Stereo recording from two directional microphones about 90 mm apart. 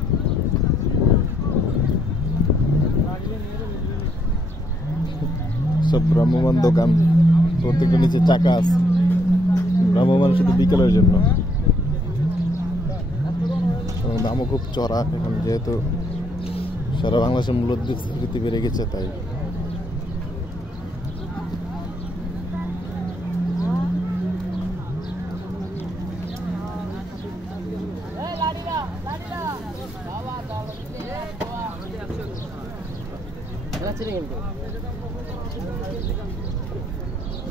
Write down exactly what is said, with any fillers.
সব ভ্রাম্যমান দোকান, প্রত্যেকটা নিচে চাকা আছে। ভ্রাম্যমান শুধু বিকেলের জন্য, দামও খুব চড়া এখন, যেহেতু সারা বাংলাদেশের মূল্যস্ফীতি বেড়ে গেছে তাই।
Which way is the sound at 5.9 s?
50° left (ahead or behind).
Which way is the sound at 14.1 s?
55° left (ahead or behind).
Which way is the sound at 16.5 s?
60° left (ahead or behind).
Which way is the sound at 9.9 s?
65° left (ahead or behind).